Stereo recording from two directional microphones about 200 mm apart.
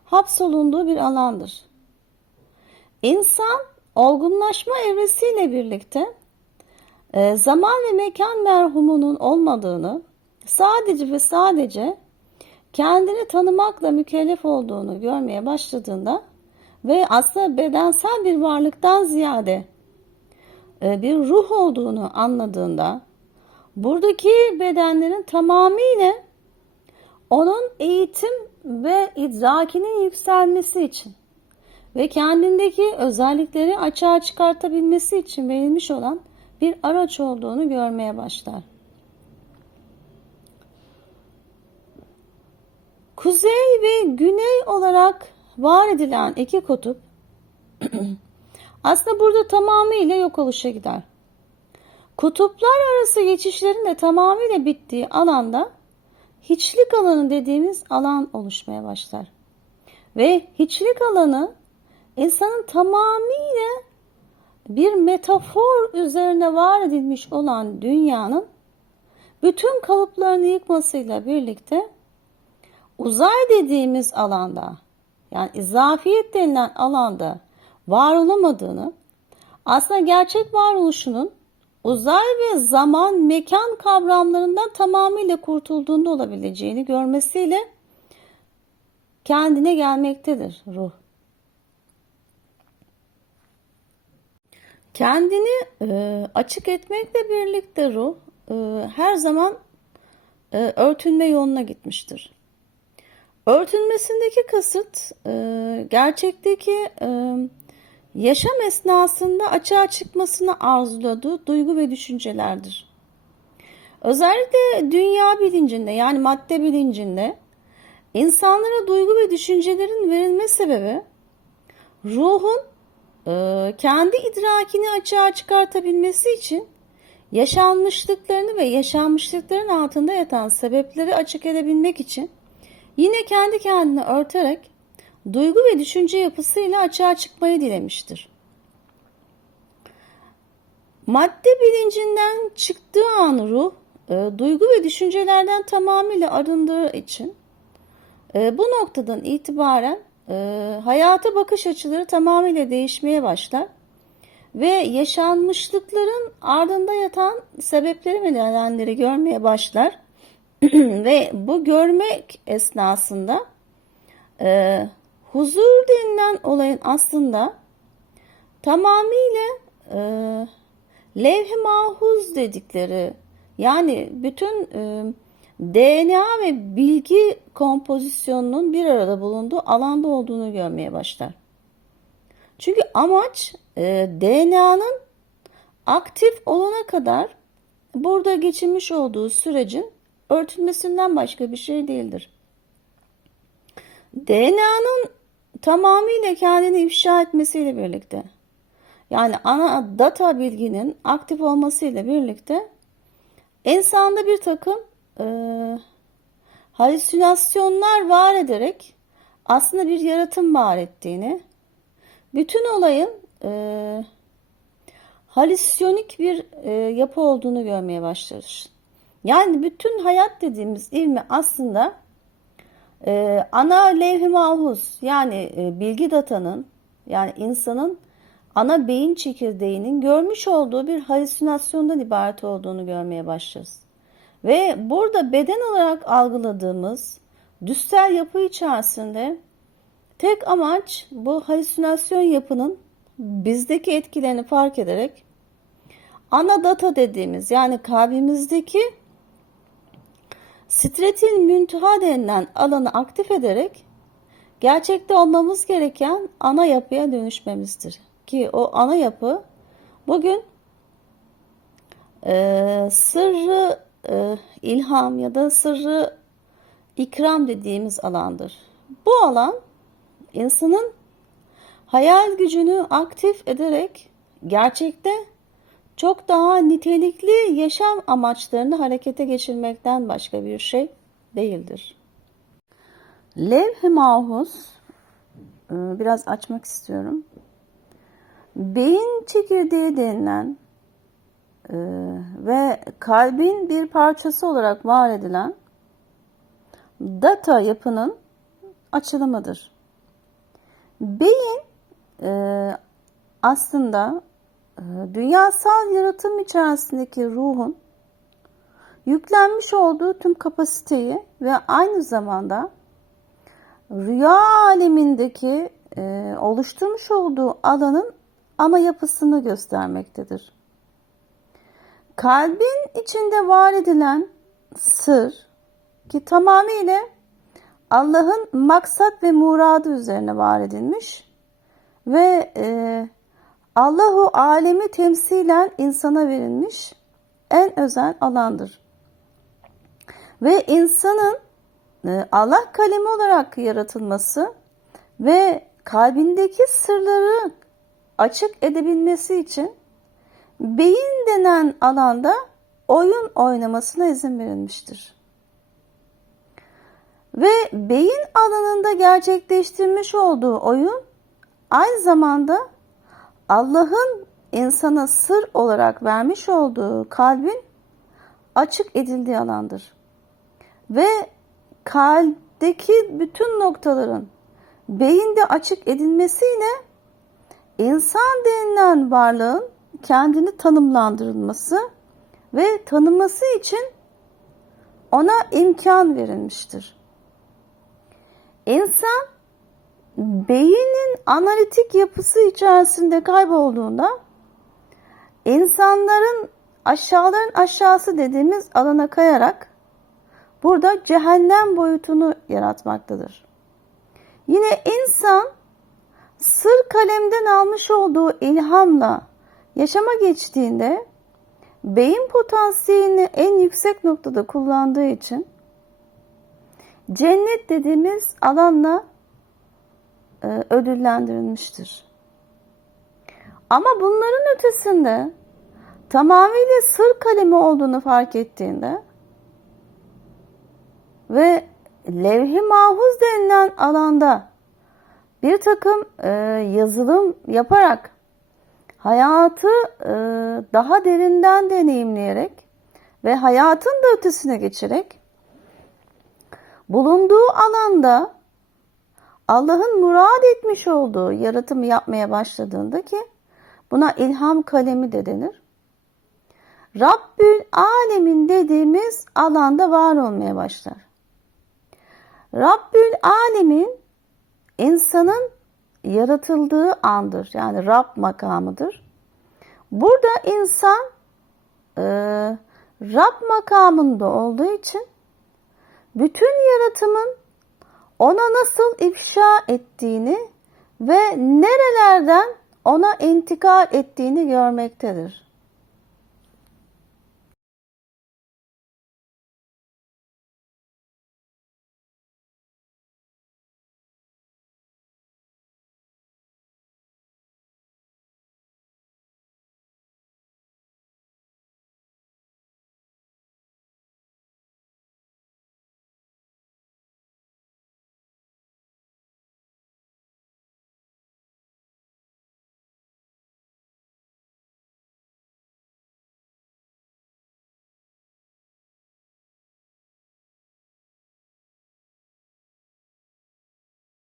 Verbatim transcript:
hapsolunduğu bir alandır. İnsan olgunlaşma evresiyle birlikte e, zaman ve mekan merhumunun olmadığını, sadece ve sadece kendini tanımakla mükellef olduğunu görmeye başladığında ve aslında bedensel bir varlıktan ziyade e, bir ruh olduğunu anladığında, buradaki bedenlerin tamamıyla onun eğitim ve idrakinin yükselmesi için ve kendindeki özellikleri açığa çıkartabilmesi için verilmiş olan bir araç olduğunu görmeye başlar. Kuzey ve güney olarak var edilen iki kutup aslında burada tamamıyla yok oluşa gider. Kutuplar arası geçişlerin de tamamıyla bittiği alanda hiçlik alanı dediğimiz alan oluşmaya başlar. Ve hiçlik alanı insanın tamamıyla bir metafor üzerine var edilmiş olan dünyanın bütün kalıplarını yıkmasıyla birlikte uzay dediğimiz alanda, yani izafiyet denilen alanda var olamadığını, aslında gerçek varoluşunun uzay ve zaman, mekan kavramlarından tamamıyla kurtulduğunda olabileceğini görmesiyle kendine gelmektedir ruh. Kendini e, açık etmekle birlikte ruh e, her zaman e, örtünme yoluna gitmiştir. Örtünmesindeki kasıt e, gerçekteki e, yaşam esnasında açığa çıkmasını arzuladığı duygu ve düşüncelerdir. Özellikle dünya bilincinde, yani madde bilincinde insanlara duygu ve düşüncelerin verilme sebebi ruhun e, kendi idrakini açığa çıkartabilmesi için yaşanmışlıklarını ve yaşanmışlıkların altında yatan sebepleri açık edebilmek için yine kendi kendini örterek duygu ve düşünce yapısıyla açığa çıkmayı dilemiştir. Madde bilincinden çıktığı an ruh, e, duygu ve düşüncelerden tamamıyla arındığı için e, bu noktadan itibaren e, hayata bakış açıları tamamıyla değişmeye başlar ve yaşanmışlıkların ardında yatan sebepleri ve nedenleri görmeye başlar ve bu görmek esnasında e, huzur denilen olayın aslında tamamıyla e, levh-i mahfuz dedikleri, yani bütün e, D N A ve bilgi kompozisyonunun bir arada bulunduğu alanda olduğunu görmeye başlar. Çünkü amaç e, D N A'nın aktif olana kadar burada geçirmiş olduğu sürecin örtülmesinden başka bir şey değildir. D N A'nın tamamıyla kendini ifşa etmesiyle birlikte, yani ana data bilginin aktif olmasıyla birlikte insanda bir takım e, halüsinasyonlar var ederek aslında bir yaratım var ettiğini, bütün olayın e, halüsyonik bir e, yapı olduğunu görmeye başlarız. Yani bütün hayat dediğimiz ilmi aslında e, ana levh-i mahfuz, yani e, bilgi datanın, yani insanın ana beyin çekirdeğinin görmüş olduğu bir halüsinasyondan ibaret olduğunu görmeye başlarız. Ve burada beden olarak algıladığımız düstel yapı içerisinde tek amaç bu halüsinasyon yapının bizdeki etkilerini fark ederek ana data dediğimiz, yani kalbimizdeki Sidratil Münteha denilen alanı aktif ederek gerçekte olmamız gereken ana yapıya dönüşmemizdir. Ki o ana yapı bugün e, sırrı e, ilham ya da sırrı ikram dediğimiz alandır. Bu alan insanın hayal gücünü aktif ederek gerçekte çok daha nitelikli yaşam amaçlarını harekete geçirmekten başka bir şey değildir. Levh-i mahfuz, biraz açmak istiyorum. Beyin çekirdeği denilen e, ve kalbin bir parçası olarak var edilen data yapının açılımıdır. Beyin e, aslında e, dünyasal yaratım içerisindeki ruhun yüklenmiş olduğu tüm kapasiteyi ve aynı zamanda rüya alemindeki e, oluşturmuş olduğu alanın ana yapısını göstermektedir. Kalbin içinde var edilen sır ki tamamıyla Allah'ın maksat ve muradı üzerine var edilmiş ve e, Allahu alemi temsilen insana verilmiş en özel alandır. Ve insanın e, Allah kalemi olarak yaratılması ve kalbindeki sırları açık edebilmesi için beyin denen alanda oyun oynamasına izin verilmiştir. Ve beyin alanında gerçekleştirmiş olduğu oyun aynı zamanda Allah'ın insana sır olarak vermiş olduğu kalbin açık edildiği alandır. Ve kalpteki bütün noktaların beyinde açık edilmesiyle insan denilen varlığın kendini tanımlandırılması ve tanıması için ona imkan verilmiştir. İnsan beynin analitik yapısı içerisinde kaybolduğunda insanların aşağıların aşağısı dediğimiz alana kayarak burada cehennem boyutunu yaratmaktadır. Yine insan sır kalemden almış olduğu ilhamla yaşama geçtiğinde beyin potansiyelini en yüksek noktada kullandığı için cennet dediğimiz alanla e, ödüllendirilmiştir. Ama bunların ötesinde tamamıyla sır kalemi olduğunu fark ettiğinde ve levh-i mahfuz denilen alanda bir takım e, yazılım yaparak hayatı e, daha derinden deneyimleyerek ve hayatın da ötesine geçerek bulunduğu alanda Allah'ın murad etmiş olduğu yaratımı yapmaya başladığında ki buna ilham kalemi de denir. Rabbül Alemin dediğimiz alanda var olmaya başlar. Rabbül Alemin insanın yaratıldığı andır. Yani Rab makamıdır. Burada insan e, Rab makamında olduğu için bütün yaratımın ona nasıl ifşa ettiğini ve nerelerden ona intikal ettiğini görmektedir.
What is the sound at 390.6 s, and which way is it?
Speech, 10° right (ahead or behind).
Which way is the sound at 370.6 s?
15° right (ahead or behind).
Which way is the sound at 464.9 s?
10° right (ahead or behind).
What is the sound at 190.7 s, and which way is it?
Female singing, 35° right (ahead or behind).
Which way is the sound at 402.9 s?
15° right (ahead or behind).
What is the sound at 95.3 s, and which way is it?
Speech, 35° right (ahead or behind).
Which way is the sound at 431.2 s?
10° right (ahead or behind).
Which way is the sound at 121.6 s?
35° right (ahead or behind).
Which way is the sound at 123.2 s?
35° right (ahead or behind).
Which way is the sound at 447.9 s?
15° right (ahead or behind).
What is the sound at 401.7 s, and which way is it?
Speech, 10° left (ahead or behind).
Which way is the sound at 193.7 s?
35° right (ahead or behind).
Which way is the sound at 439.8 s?
10° right (ahead or behind).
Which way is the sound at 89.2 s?
30° right (ahead or behind).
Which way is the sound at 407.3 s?
10° right (ahead or behind).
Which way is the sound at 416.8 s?
10° left (ahead or behind).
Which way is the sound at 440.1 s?
10° left (ahead or behind).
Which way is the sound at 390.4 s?
10° left (ahead or behind).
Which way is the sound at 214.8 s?
35° right (ahead or behind).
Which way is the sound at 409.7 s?
15° right (ahead or behind).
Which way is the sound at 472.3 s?
10° right (ahead or behind).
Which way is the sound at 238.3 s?
30° right (ahead or behind).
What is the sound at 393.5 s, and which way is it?
Speech, 15° right (ahead or behind).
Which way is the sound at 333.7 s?
15° right (ahead or behind).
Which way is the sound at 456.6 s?
10° right (ahead or behind).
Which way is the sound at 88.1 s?
30° right (ahead or behind).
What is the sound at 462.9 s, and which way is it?
Speech, 10° right (ahead or behind).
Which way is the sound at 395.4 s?
10° right (ahead or behind).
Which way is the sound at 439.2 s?
5° left (ahead or behind).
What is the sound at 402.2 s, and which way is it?
Speech, 15° right (ahead or behind).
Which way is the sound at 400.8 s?
10° right (ahead or behind).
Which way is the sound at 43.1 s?
30° right (ahead or behind).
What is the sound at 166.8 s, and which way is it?
Speech, 35° right (ahead or behind).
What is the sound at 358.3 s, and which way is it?
Speech, 15° right (ahead or behind).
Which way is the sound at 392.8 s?
Centre (ahead or behind).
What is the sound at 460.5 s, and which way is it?
Speech, 15° right (ahead or behind).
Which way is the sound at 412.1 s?
5° left (ahead or behind).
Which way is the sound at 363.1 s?
15° right (ahead or behind).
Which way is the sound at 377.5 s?
15° right (ahead or behind).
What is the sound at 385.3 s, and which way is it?
Speech, 15° right (ahead or behind).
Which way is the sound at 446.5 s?
10° right (ahead or behind).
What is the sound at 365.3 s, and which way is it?
Speech, 15° right (ahead or behind).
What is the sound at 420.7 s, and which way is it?
A woman's voice, 10° left (ahead or behind).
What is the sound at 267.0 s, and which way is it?
Speech, 35° right (ahead or behind).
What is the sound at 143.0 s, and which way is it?
Speech, 40° right (ahead or behind).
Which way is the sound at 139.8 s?
35° right (ahead or behind).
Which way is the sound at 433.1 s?
10° right (ahead or behind).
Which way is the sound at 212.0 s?
35° right (ahead or behind).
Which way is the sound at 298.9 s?
15° right (ahead or behind).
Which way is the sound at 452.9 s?
15° right (ahead or behind).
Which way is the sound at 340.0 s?
15° right (ahead or behind).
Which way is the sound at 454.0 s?
15° right (ahead or behind).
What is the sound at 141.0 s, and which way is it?
A woman's voice, 35° right (ahead or behind).